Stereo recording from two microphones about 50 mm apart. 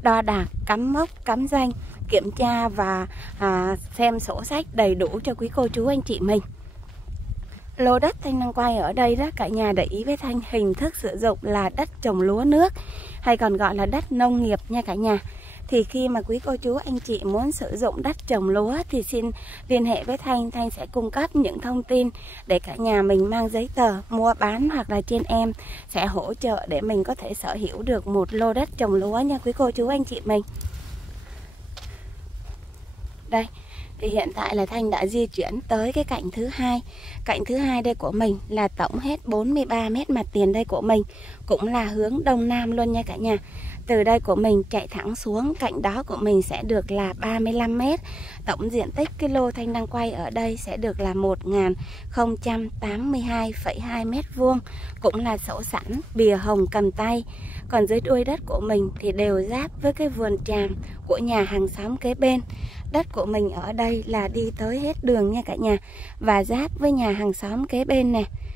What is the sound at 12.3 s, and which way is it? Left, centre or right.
Speech, right.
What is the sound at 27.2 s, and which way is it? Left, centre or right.
Speech, right.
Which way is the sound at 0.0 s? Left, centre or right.
Right.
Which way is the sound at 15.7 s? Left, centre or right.
Right.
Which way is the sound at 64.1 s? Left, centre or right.
Right.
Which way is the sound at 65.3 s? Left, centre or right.
Right.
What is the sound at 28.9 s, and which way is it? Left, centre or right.
Speech, right.